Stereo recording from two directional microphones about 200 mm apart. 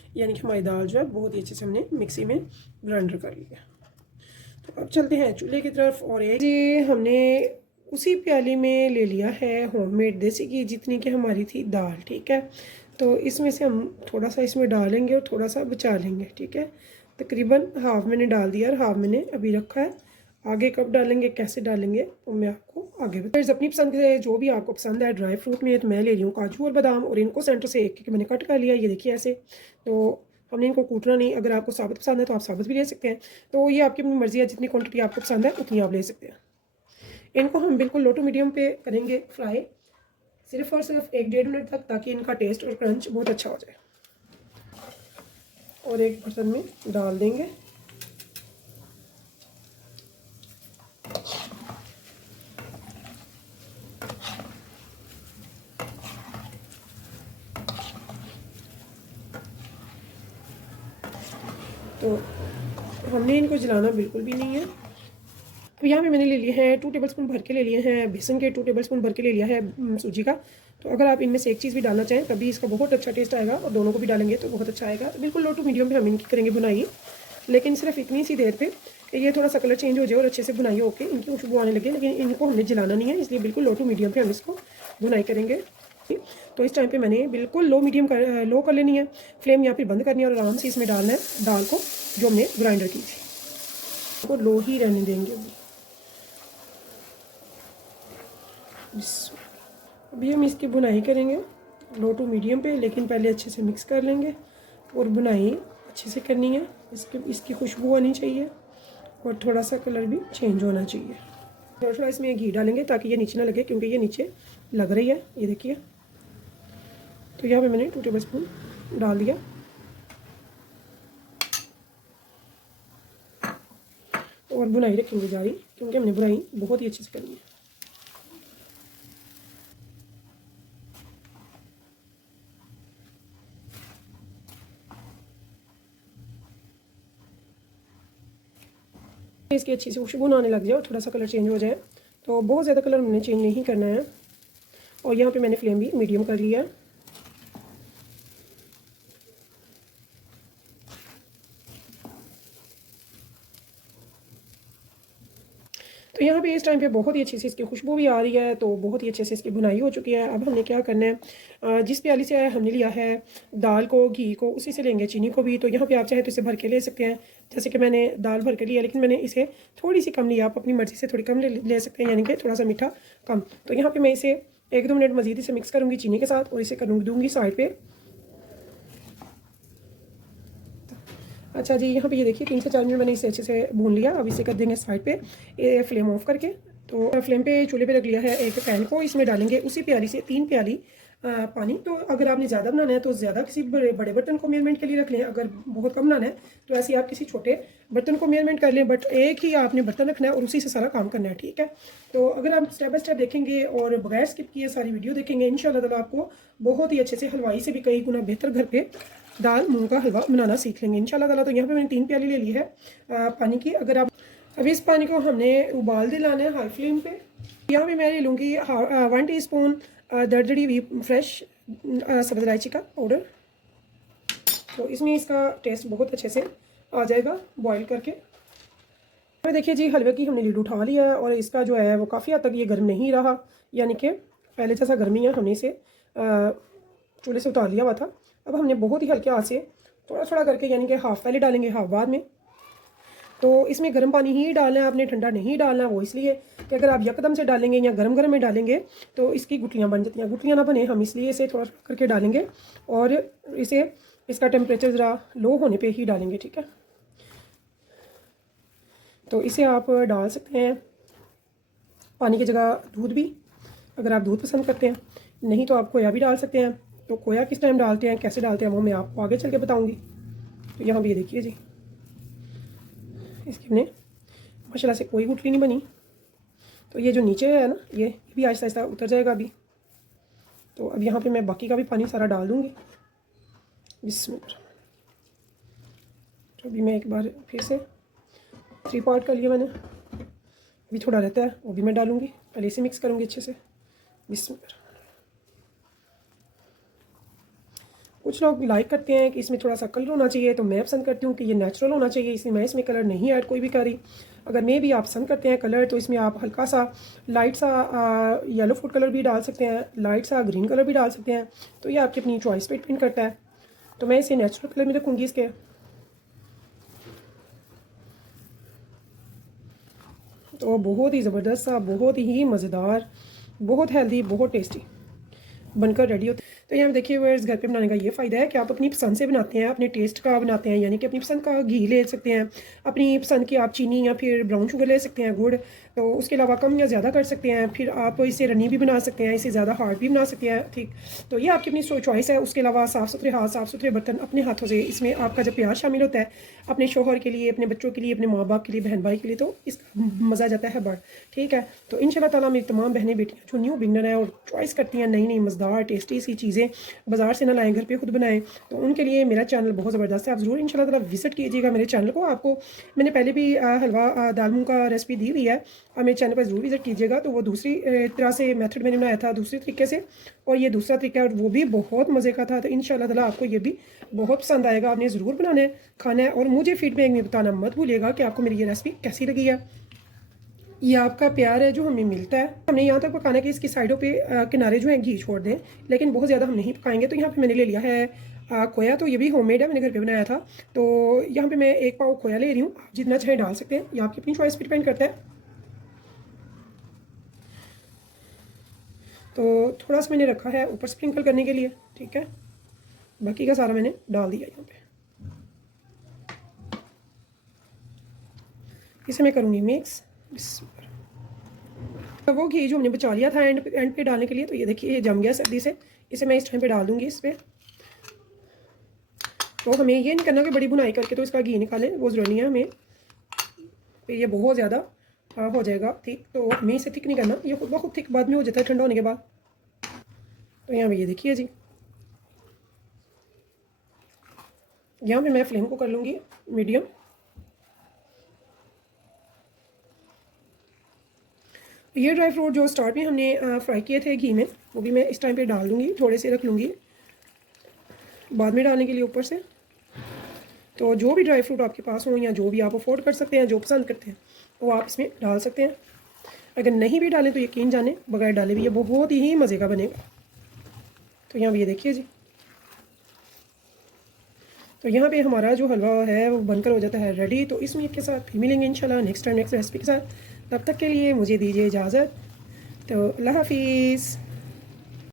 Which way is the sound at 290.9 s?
30° right (ahead or behind).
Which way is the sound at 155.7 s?
40° right (ahead or behind).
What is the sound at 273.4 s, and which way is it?
Speech, 25° right (ahead or behind).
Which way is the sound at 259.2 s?
25° right (ahead or behind).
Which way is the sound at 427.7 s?
45° right (ahead or behind).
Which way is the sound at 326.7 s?
45° right (ahead or behind).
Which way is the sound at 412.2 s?
50° right (ahead or behind).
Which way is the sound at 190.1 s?
40° right (ahead or behind).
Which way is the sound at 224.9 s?
35° right (ahead or behind).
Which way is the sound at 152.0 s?
15° left (ahead or behind).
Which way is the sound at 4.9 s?
35° right (ahead or behind).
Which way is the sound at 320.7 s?
30° right (ahead or behind).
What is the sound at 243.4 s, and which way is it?
A woman's voice, 35° right (ahead or behind).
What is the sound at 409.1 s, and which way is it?
A woman's voice, 40° right (ahead or behind).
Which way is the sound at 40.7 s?
55° right (ahead or behind).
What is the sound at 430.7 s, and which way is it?
A woman's voice, 45° right (ahead or behind).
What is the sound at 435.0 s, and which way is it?
A woman's voice, 40° right (ahead or behind).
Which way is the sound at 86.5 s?
35° right (ahead or behind).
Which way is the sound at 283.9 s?
25° right (ahead or behind).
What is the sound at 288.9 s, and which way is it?
Speech, 30° right (ahead or behind).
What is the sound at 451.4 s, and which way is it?
A woman's voice, 45° right (ahead or behind).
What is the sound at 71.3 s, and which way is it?
Speech, 45° right (ahead or behind).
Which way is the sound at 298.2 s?
25° right (ahead or behind).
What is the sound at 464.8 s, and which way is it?
A woman's voice, 40° right (ahead or behind).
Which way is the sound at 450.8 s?
50° right (ahead or behind).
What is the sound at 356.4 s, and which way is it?
A woman's voice, 40° right (ahead or behind).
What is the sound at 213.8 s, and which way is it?
A woman's voice, 45° right (ahead or behind).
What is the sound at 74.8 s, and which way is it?
Speech, 45° right (ahead or behind).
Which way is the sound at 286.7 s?
35° right (ahead or behind).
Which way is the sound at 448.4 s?
50° right (ahead or behind).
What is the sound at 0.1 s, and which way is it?
Speech, 35° right (ahead or behind).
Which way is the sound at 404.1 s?
45° right (ahead or behind).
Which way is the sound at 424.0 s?
45° right (ahead or behind).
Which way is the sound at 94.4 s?
30° right (ahead or behind).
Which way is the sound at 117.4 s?
35° right (ahead or behind).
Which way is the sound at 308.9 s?
20° right (ahead or behind).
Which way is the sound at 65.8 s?
40° right (ahead or behind).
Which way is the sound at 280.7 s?
25° right (ahead or behind).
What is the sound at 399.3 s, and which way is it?
A woman's voice, 35° right (ahead or behind).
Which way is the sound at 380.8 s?
45° right (ahead or behind).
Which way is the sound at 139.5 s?
30° right (ahead or behind).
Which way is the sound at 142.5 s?
30° right (ahead or behind).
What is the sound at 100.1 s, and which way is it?
A woman's voice, 30° right (ahead or behind).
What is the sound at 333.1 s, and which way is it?
A woman's voice, 35° right (ahead or behind).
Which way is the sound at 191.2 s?
50° right (ahead or behind).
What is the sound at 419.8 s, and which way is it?
A woman's voice, 40° right (ahead or behind).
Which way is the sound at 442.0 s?
40° right (ahead or behind).